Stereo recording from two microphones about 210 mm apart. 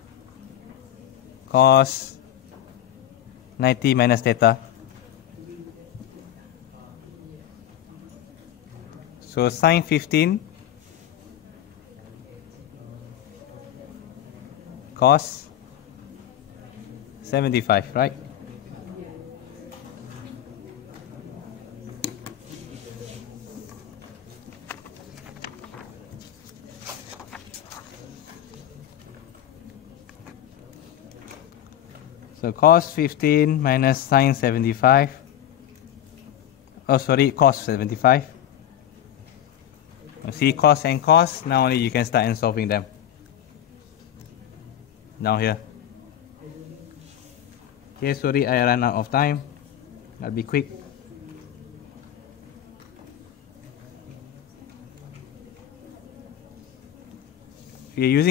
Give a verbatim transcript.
cos ninety minus theta. So sine fifteen cos seventy-five, right? So cos fifteen minus sine seventy-five. Oh, sorry, cos seventy-five. See, cos and cos. Now only you can start and solving them. Now here. Okay, sorry, I ran out of time. I'll be quick. If you're using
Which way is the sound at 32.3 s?
45° left (ahead or behind).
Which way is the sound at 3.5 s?
50° left (ahead or behind).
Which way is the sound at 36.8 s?
45° left (ahead or behind).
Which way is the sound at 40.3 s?
50° left (ahead or behind).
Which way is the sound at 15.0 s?
50° left (ahead or behind).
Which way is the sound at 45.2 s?
50° left (ahead or behind).